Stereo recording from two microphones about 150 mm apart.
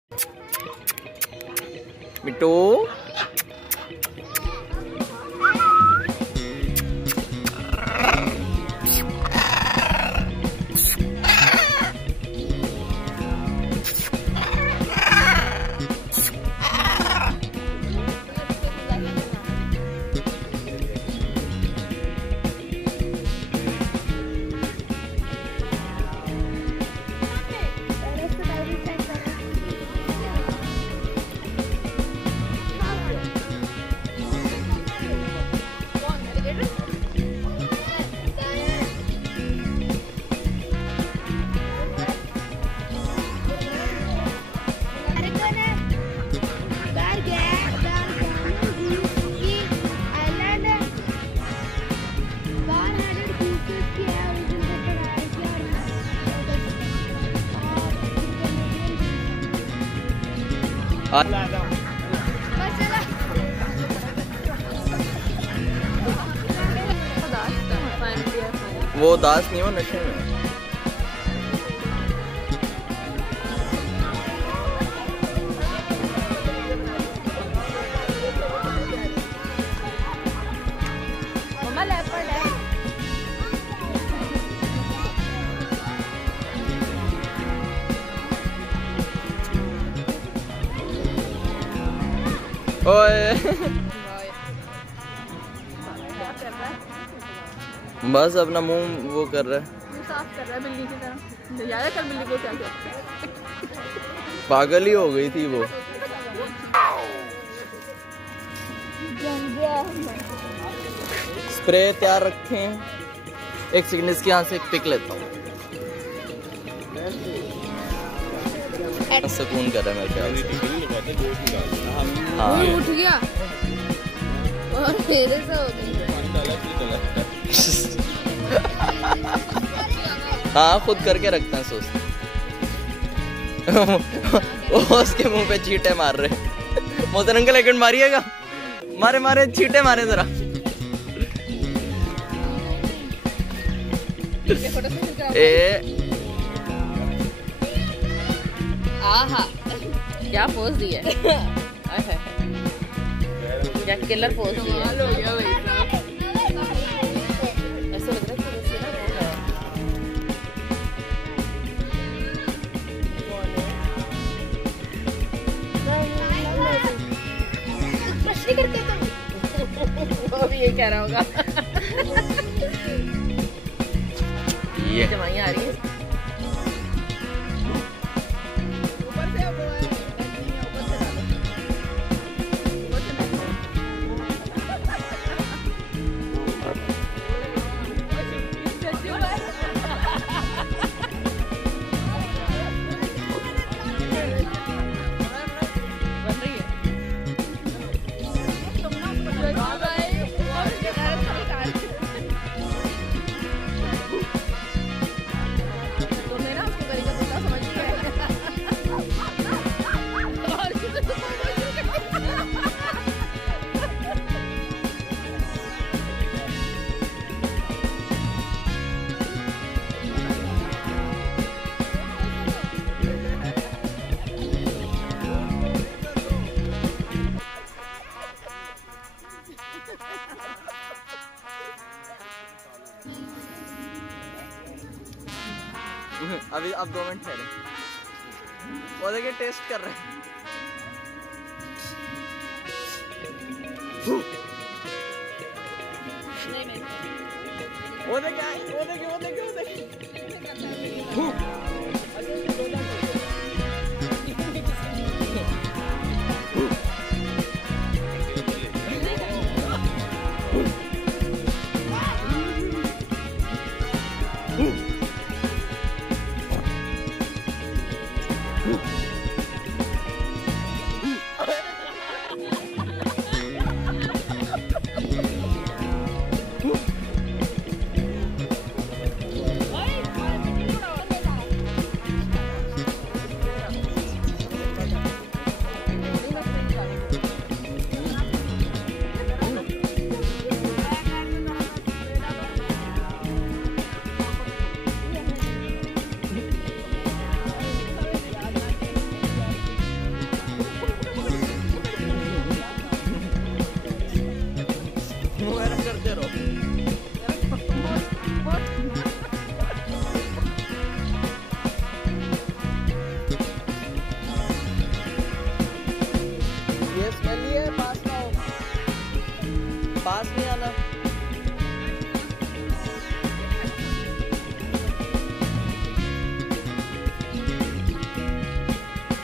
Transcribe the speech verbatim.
बिट्टू वो दास नहीं, वो नशे में। मम्मा लेपर्ड है। ओए बस अपना मुंह वो कर रहा है, मुंह साफ कर रहा है बिल्ली की तरह। याद है कल बिल्ली को क्या किया? पागल ही हो गई थी वो। स्प्रे तैयार रखें। एक सेकंड इसके यहाँ से एक पिक लेता हूँ। सुकून कर रहा है मेरे ख्याल से। हाँ उठ गया और मेरे से हो गई। हाँ खुद करके रखते हैं सोचते। उसके मुंह पे चींटे मार रहे। मोहसिन अंकल एक मिनट मारिएगा, मारे मारे चींटे मारे जरा। ए आहा क्या पोज दी है। क्या किलर पोज दी है। हो गया भाई साहब। ऐसा लग रहा है प्रश्न करते तुम। वो भी ये कह रहा होगा। ये जमाइयां आ रही है। अभी अब दो मिनट ठहरे, वो देखिए टेस्ट कर रहे हैं। वो देखिए वो देखिए वो देखिए वो देखिए करते रहो। ये स्मेली है, पास ना हो, पास नहीं आना।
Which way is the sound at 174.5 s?
5° right (ahead or behind).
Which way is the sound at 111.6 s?
25° left (ahead or behind).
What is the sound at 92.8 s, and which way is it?
Music, 5° left (ahead or behind).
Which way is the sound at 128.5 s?
Centre (ahead or behind).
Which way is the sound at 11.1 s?
25° left (ahead or behind).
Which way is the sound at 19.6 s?
Centre (ahead or behind).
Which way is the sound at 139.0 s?
15° left (ahead or behind).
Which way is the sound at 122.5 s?
40° right (ahead or behind).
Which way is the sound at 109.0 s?
Centre (ahead or behind).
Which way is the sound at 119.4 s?
Centre (ahead or behind).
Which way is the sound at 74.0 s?
Centre (ahead or behind).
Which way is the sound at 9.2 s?
20° left (ahead or behind).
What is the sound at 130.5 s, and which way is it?
Speech, 5° left (ahead or behind).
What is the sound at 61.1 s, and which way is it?
Speech, centre (ahead or behind).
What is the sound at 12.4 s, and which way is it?
Music, centre (ahead or behind).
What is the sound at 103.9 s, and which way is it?
Speech, centre (ahead or behind).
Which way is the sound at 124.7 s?
35° right (ahead or behind).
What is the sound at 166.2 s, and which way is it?
Music, 45° right (ahead or behind).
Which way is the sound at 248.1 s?
20° left (ahead or behind).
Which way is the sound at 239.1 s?
15° left (ahead or behind).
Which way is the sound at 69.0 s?
5° left (ahead or behind).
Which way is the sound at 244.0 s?
Centre (ahead or behind).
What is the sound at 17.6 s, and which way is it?
Music, centre (ahead or behind).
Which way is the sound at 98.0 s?
5° left (ahead or behind).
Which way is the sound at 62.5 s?
Centre (ahead or behind).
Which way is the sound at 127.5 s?
5° left (ahead or behind).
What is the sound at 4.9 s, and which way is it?
Music, 5° left (ahead or behind).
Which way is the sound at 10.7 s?
10° left (ahead or behind).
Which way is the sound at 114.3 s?
5° left (ahead or behind).